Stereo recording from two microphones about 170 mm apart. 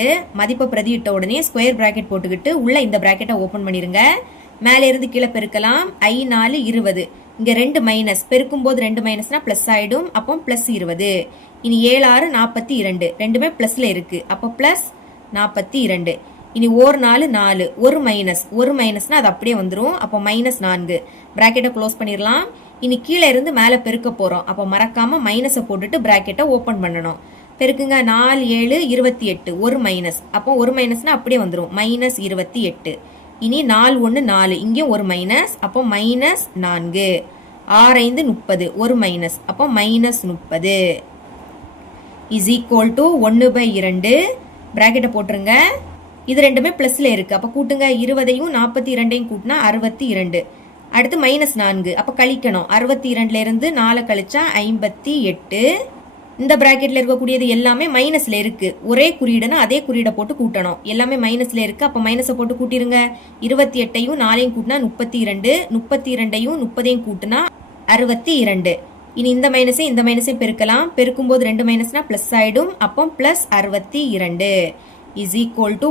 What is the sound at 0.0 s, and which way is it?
A woman's voice, 50° left (ahead or behind).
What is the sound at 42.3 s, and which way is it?
A woman's voice, 50° left (ahead or behind).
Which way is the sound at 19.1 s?
50° left (ahead or behind).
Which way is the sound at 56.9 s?
45° left (ahead or behind).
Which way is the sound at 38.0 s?
50° left (ahead or behind).